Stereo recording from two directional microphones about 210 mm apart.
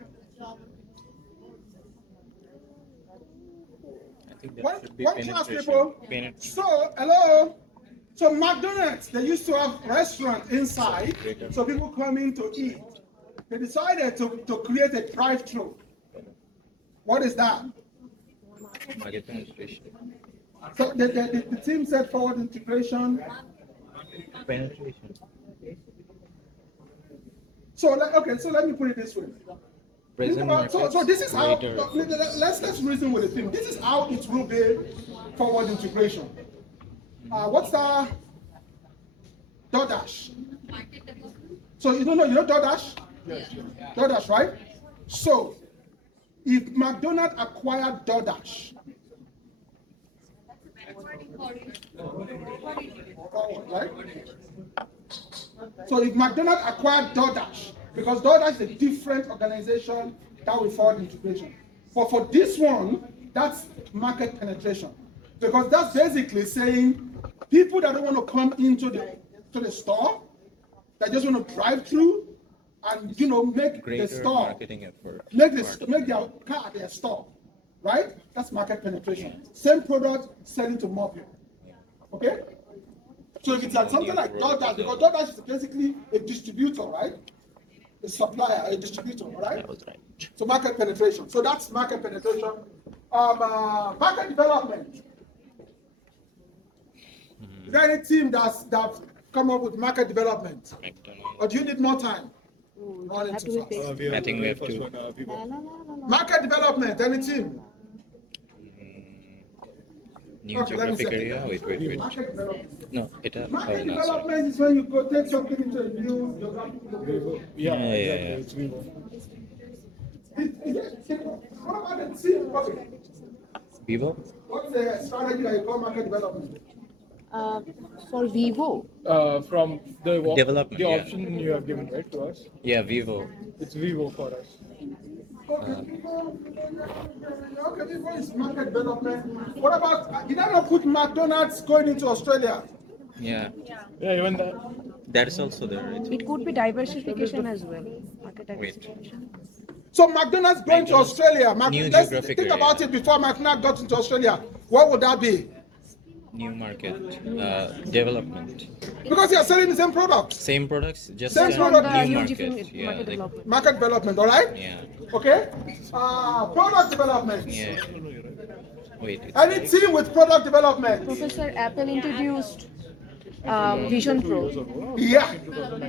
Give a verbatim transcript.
I think that what, should be penetration. penetration. So, hello. So McDonald's, they used to have restaurant inside, so people come in to eat. They decided to, to create a drive-thru. What is that? Market penetration. So the, the, the team said forward integration. Penetration. So okay, so let me put it this way. About, so, so this is how. Let's let's reason with the team. This is how it will be forward integration. Uh, what's the DoorDash? So you don't know, you know DoorDash? Yes. DoorDash, right? So if McDonald's acquired DoorDash, right? So if McDonald's acquired DoorDash, because DoorDash is a different organization that will forward integration. But for this one, that's market penetration. Because that's basically saying people that don't want to come into the to the store, that just want to drive through and you know make Greater the store marketing effort. Make the make their car at their store, right? That's market penetration. Same product selling to more people. Okay? So if it's like something like DoorDash, because DoorDash is basically a distributor, right? A supplier, a distributor, right? That was right. So market penetration. So that's market penetration. Um, uh, market development. Mm-hmm. Is there any team that's that come up with market development? Or do you need more time? Mm, I think we have to. Market development. Any team? New okay, geographic area. Wait, wait, wait. No, it has. Market oh, no, development sorry. is when you go take something into a new geographic location. Yeah, yeah, yeah. yeah. Exactly. It, it, it, what about the team? Okay. Vivo? What's the strategy that you call market development? Uh, for Vivo? Uh, from the development, the option yeah. you have given, right, to us? Yeah, Vivo. It's Vivo for us. Okay, uh, okay, Vivo is market development. What about, did I not put McDonald's going into Australia? Yeah. Yeah, yeah even that. That's also there. Right? It could be diversification as well. Market diversification. So McDonald's going to Australia. Mac- New let's think area. about it before McDonald's got into Australia. What would that be? New market uh, development. Because they are selling the same products. Same products, just same product. New market. Yeah, market, like, development. market development. All right. Yeah. Okay. Uh, product development. Yeah. Wait. Any like... team with product development. Professor, Apple introduced um, Vision Pro. Yeah.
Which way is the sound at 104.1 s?
50° right (ahead or behind).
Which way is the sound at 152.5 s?
30° left (ahead or behind).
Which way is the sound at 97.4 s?
20° right (ahead or behind).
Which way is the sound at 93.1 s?
5° left (ahead or behind).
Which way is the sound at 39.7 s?
40° right (ahead or behind).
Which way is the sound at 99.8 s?
50° left (ahead or behind).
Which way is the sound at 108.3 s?
50° right (ahead or behind).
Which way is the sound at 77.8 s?
40° right (ahead or behind).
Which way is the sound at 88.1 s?
30° right (ahead or behind).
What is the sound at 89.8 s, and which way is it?
Speech, 35° right (ahead or behind).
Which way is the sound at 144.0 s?
35° right (ahead or behind).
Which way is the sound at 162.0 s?
50° right (ahead or behind).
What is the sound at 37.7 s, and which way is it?
Speech, 40° right (ahead or behind).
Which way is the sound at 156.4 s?
45° right (ahead or behind).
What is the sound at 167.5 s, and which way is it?
Speech, 50° right (ahead or behind).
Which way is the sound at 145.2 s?
70° right (ahead or behind).